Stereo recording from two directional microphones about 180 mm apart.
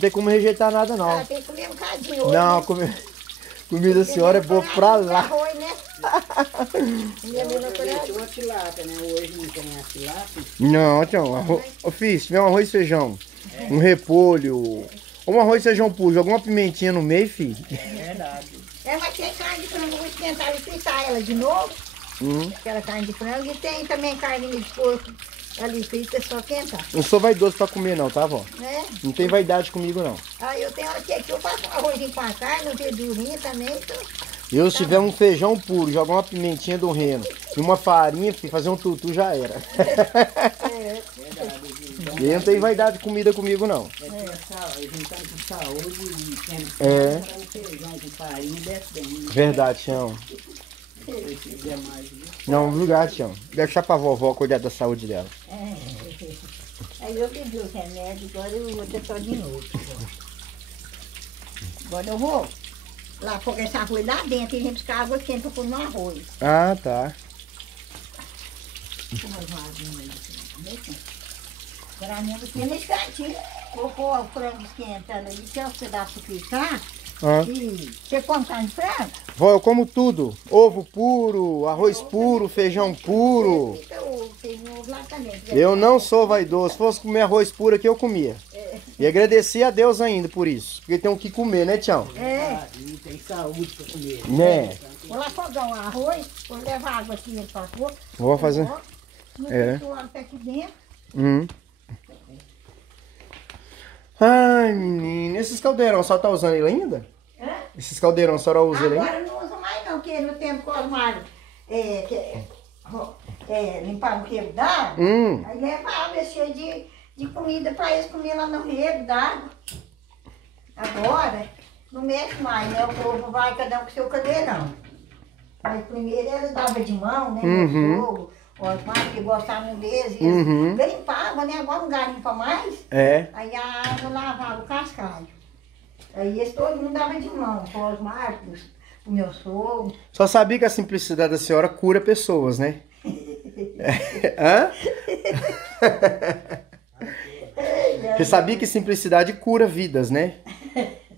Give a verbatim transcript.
tem como rejeitar nada, não. Ah, tem que comer um bocadinho hoje. Não, né? comer... comida da senhora é boa pra lá. Arroz, né? Minha menina tem uma tilápia, né? Hoje não tem a tilápia. Não, então, arroz... eu fiz, tiver um arroz e feijão, é. um repolho, um arroz e feijão puro, joga uma pimentinha no meio, filho. É verdade. É, mas tem carne de frango, vou esquentar e fritar ela de novo. Hum. Aquela carne de frango. E tem também carne de porco ali frita, é só esquentar. Não sou vaidoso pra comer não, tá, vó? É? Não tem vaidade comigo não. Ah, eu tenho hora que aqui eu faço um arrozinho com a carne, um verdurinha também, então... Eu, se tá tiver bom. um feijão puro, jogar uma pimentinha do reino e uma farinha, fazer um tutu já era. É, verdade. Então, e não tem vaidade de comida comigo não. É, é. juntando com saúde e tendo é. um feijão com farinha, desce bem. Verdade, Tião. Não, lugar, Tião. Deixar pra vovó cuidar da saúde dela. É. Aí eu pedi os remédios, agora eu vou ter só de novo. Agora eu vou lá colocar esse arroz lá dentro e a gente buscar água quente pra pôr no arroz. Ah, tá. Pra mim, você nesse cantinho, vou pôr o frango esquentando ali, que é os pedaços fritar. Ah. E você come carne de frango? Vó, eu como tudo. Ovo puro, arroz ovo puro, também. feijão puro. Tem ovo lá também. Eu não sou vaidoso. Se fosse comer arroz puro aqui, eu comia. É. E agradeci a Deus ainda por isso. Porque tem o que comer, né, Tião? É. E tem saúde pra comer. Né? Vou lá fogar o arroz, vou levar água aqui no favor. Vou fazer. Vou, é. aqui dentro. Hum. Ai, menina, esses caldeirão, só tá usando ele ainda? Hã? Esses caldeirão, só tá usando ele ainda? Agora não usa mais não, porque no tempo que o Osmar é, é, é, limpava o rego d'água, hum. aí levava esse cheio de, de comida pra eles comer lá no rego d'água. Agora, não mexe mais, né? O povo vai cada um com seu caldeirão. Mas primeiro ele dava de mão, né? Uhum. No fogo. Os mais que gostavam deles, eles uhum. garimpavam, né? Agora não garimpa mais. É. Aí a água lavava o cascalho. Aí eles todo mundo dava de mão, com os marcos, o meu sogro. Só sabia que a simplicidade da senhora cura pessoas, né? é. Hã? Você sabia que simplicidade cura vidas, né?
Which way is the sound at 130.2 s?
10° left (ahead or behind).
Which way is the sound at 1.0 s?
10° right (ahead or behind).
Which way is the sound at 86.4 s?
15° left (ahead or behind).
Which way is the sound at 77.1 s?
15° left (ahead or behind).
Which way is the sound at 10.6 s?
15° left (ahead or behind).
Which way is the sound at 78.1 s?
15° right (ahead or behind).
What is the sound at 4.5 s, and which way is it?
Speech, 10° right (ahead or behind).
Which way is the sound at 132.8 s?
10° left (ahead or behind).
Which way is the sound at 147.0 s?
15° left (ahead or behind).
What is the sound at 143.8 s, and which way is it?
Speech, 5° left (ahead or behind).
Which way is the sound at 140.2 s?
Centre (ahead or behind).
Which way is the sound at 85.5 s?
20° left (ahead or behind).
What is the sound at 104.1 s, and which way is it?
Speech, 15° left (ahead or behind).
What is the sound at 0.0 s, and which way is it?
Speech, 15° left (ahead or behind).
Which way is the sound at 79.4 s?
20° left (ahead or behind).